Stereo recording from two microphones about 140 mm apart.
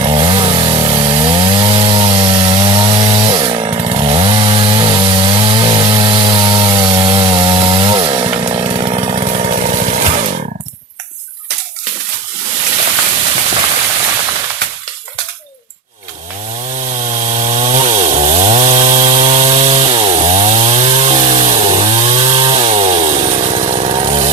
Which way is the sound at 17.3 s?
50° right (ahead or behind).